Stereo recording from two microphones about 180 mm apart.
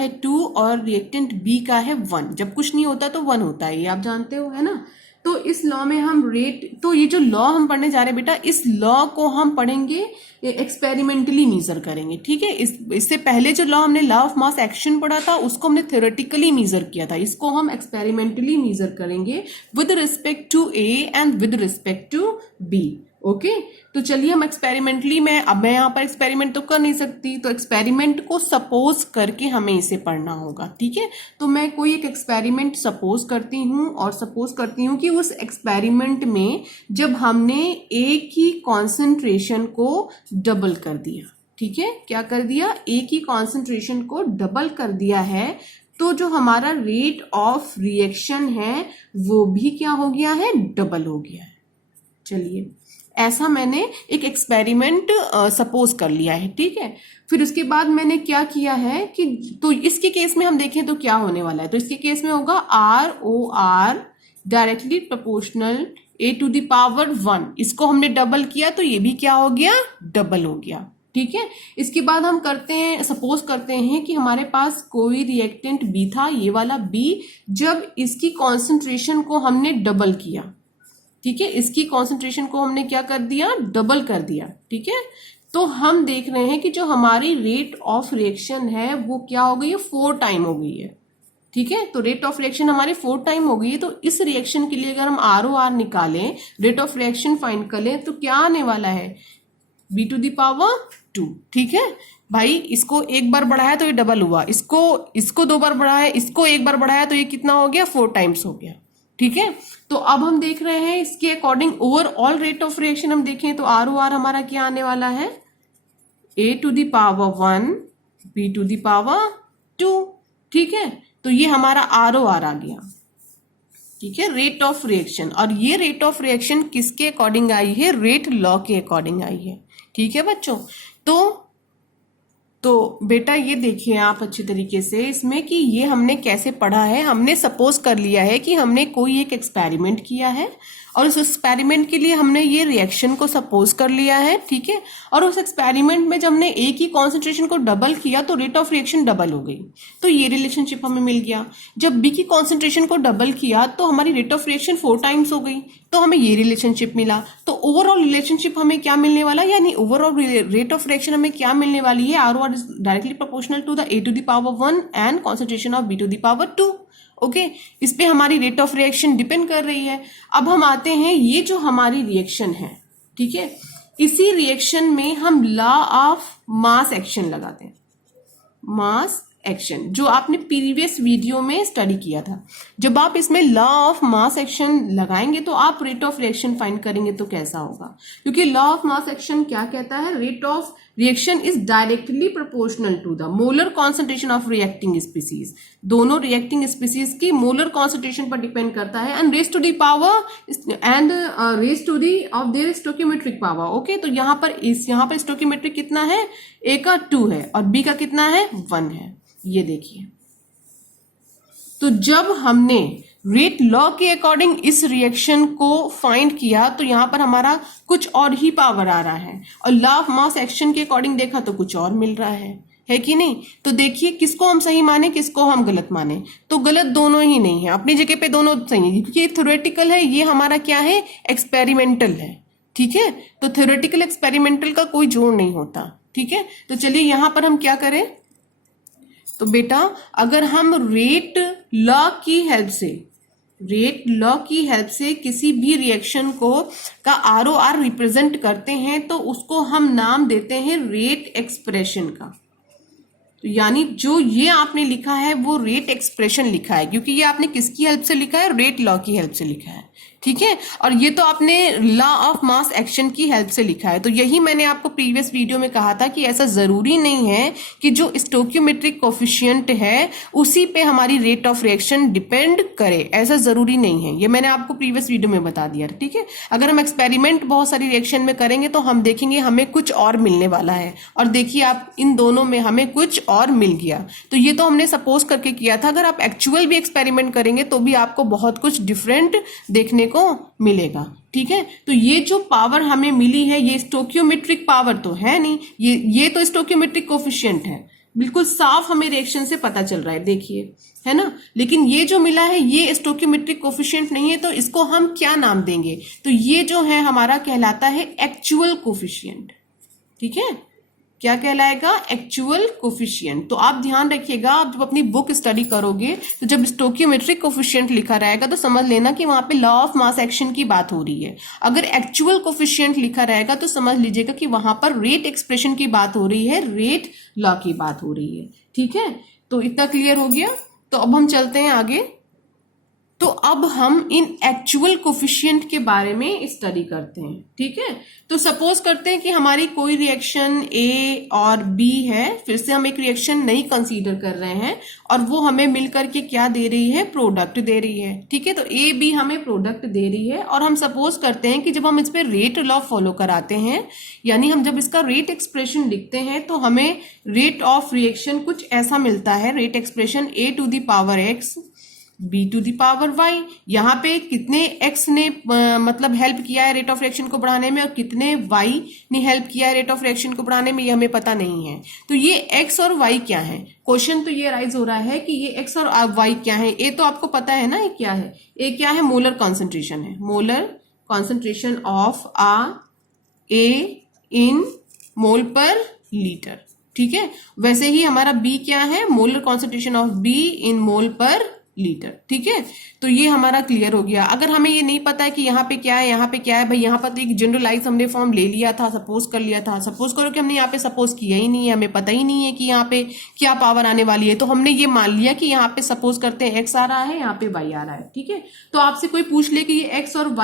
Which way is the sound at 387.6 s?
50° left (ahead or behind).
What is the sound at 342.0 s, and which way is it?
A woman's voice, 40° left (ahead or behind).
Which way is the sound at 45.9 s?
20° left (ahead or behind).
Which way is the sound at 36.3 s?
25° left (ahead or behind).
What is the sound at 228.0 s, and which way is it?
A woman's voice, 50° left (ahead or behind).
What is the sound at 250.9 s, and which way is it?
Speech, 35° left (ahead or behind).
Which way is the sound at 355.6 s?
30° left (ahead or behind).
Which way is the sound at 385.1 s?
45° left (ahead or behind).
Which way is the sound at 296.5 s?
40° left (ahead or behind).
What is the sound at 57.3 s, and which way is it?
A woman's voice, 20° left (ahead or behind).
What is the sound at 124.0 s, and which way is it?
A woman's voice, 35° left (ahead or behind).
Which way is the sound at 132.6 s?
50° left (ahead or behind).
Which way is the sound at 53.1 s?
25° left (ahead or behind).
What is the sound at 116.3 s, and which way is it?
A woman's voice, 30° left (ahead or behind).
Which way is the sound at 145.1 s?
35° left (ahead or behind).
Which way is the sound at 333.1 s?
60° left (ahead or behind).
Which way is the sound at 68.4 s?
35° left (ahead or behind).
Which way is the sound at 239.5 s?
55° left (ahead or behind).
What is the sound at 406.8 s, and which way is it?
A woman's voice, 30° left (ahead or behind).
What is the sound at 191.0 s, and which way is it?
A woman's voice, 30° left (ahead or behind).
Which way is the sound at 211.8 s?
30° left (ahead or behind).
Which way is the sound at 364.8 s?
45° left (ahead or behind).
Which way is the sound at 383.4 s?
45° left (ahead or behind).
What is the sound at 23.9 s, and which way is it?
A woman's voice, 25° left (ahead or behind).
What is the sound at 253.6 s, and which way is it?
A woman's voice, 35° left (ahead or behind).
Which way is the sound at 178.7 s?
30° left (ahead or behind).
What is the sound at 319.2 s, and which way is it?
A woman's voice, 45° left (ahead or behind).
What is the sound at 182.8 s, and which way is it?
A woman's voice, 40° left (ahead or behind).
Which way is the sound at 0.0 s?
35° left (ahead or behind).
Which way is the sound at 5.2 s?
20° left (ahead or behind).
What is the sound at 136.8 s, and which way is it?
A woman's voice, 50° left (ahead or behind).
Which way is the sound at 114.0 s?
30° left (ahead or behind).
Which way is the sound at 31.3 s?
20° left (ahead or behind).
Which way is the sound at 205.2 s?
40° left (ahead or behind).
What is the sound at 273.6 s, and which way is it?
A woman's voice, 55° left (ahead or behind).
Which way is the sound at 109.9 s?
25° left (ahead or behind).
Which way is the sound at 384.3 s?
40° left (ahead or behind).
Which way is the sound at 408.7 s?
35° left (ahead or behind).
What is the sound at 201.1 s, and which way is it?
A woman's voice, 20° left (ahead or behind).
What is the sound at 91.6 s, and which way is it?
A woman's voice, 25° left (ahead or behind).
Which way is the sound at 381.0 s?
30° left (ahead or behind).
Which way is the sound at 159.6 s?
45° left (ahead or behind).